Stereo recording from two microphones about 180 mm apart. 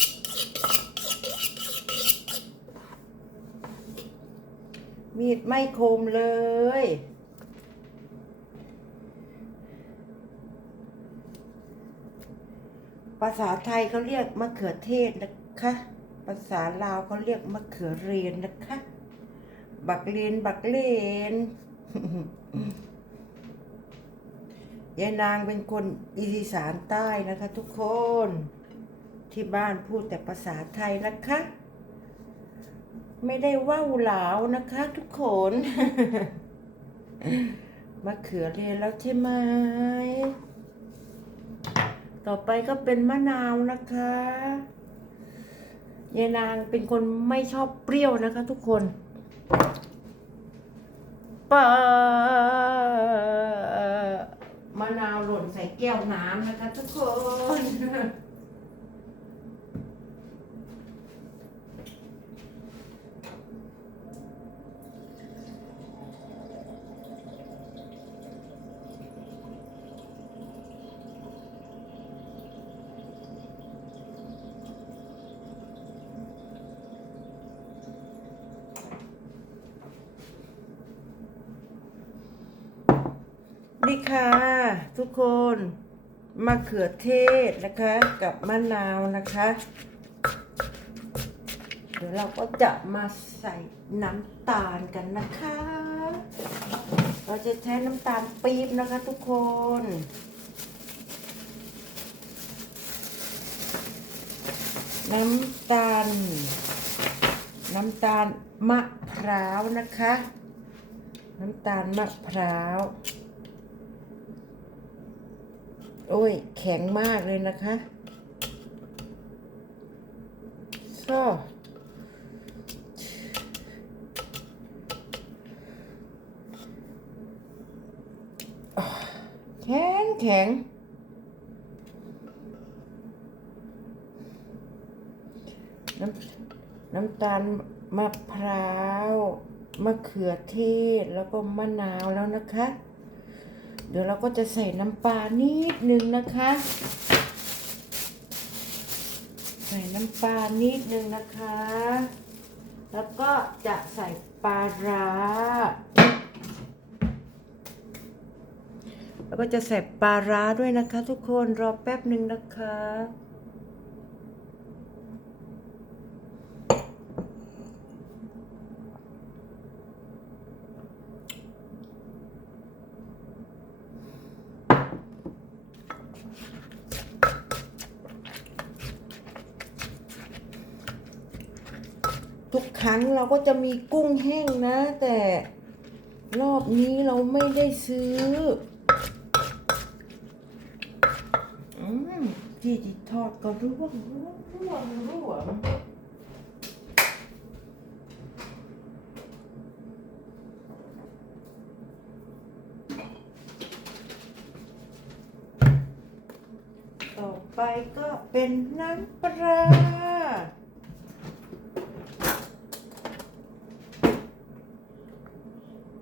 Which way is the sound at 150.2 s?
35° right (ahead or behind).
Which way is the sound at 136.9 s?
20° right (ahead or behind).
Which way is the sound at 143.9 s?
20° right (ahead or behind).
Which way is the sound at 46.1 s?
15° right (ahead or behind).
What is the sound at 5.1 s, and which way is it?
Speech, 20° right (ahead or behind).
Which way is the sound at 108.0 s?
35° right (ahead or behind).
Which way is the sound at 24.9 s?
15° right (ahead or behind).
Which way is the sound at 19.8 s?
10° right (ahead or behind).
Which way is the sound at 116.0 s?
25° right (ahead or behind).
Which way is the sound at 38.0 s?
20° right (ahead or behind).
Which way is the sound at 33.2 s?
20° right (ahead or behind).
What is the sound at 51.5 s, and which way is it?
Humming, centre (ahead or behind).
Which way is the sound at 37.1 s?
25° right (ahead or behind).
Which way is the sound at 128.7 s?
20° right (ahead or behind).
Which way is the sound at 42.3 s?
10° right (ahead or behind).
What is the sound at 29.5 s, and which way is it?
A woman's voice, 10° right (ahead or behind).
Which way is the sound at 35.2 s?
Centre (ahead or behind).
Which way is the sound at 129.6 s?
25° right (ahead or behind).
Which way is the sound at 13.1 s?
5° left (ahead or behind).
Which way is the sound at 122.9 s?
25° right (ahead or behind).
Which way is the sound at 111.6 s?
20° right (ahead or behind).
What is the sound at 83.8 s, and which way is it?
Speech, 10° right (ahead or behind).